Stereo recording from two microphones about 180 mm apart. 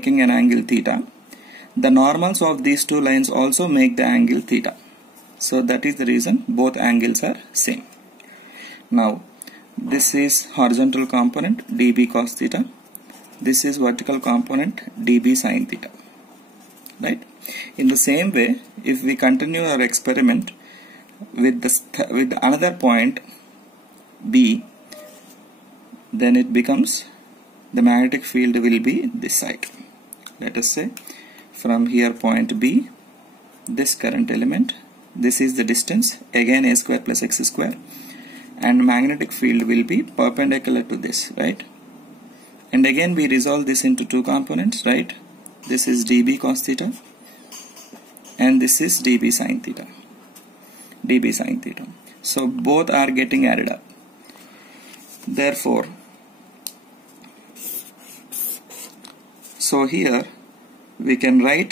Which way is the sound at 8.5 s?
65° right (ahead or behind).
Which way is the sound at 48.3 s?
65° right (ahead or behind).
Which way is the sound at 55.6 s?
65° right (ahead or behind).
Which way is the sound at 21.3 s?
70° right (ahead or behind).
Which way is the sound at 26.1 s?
70° right (ahead or behind).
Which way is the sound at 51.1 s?
65° right (ahead or behind).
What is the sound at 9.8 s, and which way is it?
Speech, 70° right (ahead or behind).